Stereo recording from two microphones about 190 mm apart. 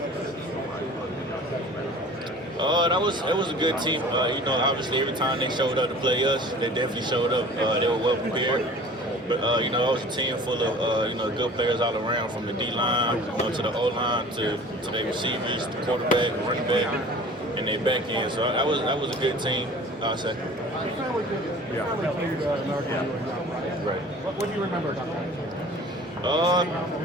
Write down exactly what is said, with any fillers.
Uh, that was it was a good team. Uh, you know, obviously every time they showed up to play us, they definitely showed up. Uh, they were well prepared. But uh, you know, it was a team full of uh, you know good players all around, from the D line, you know, to the O line, to to their receivers, the quarterback, the running back, and their back end. So that was that was a good team, I'll say. Yeah. Right. What do you remember about that? Uh,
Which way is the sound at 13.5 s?
25° right (ahead or behind).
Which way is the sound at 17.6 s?
25° right (ahead or behind).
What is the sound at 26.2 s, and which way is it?
Speech, 25° right (ahead or behind).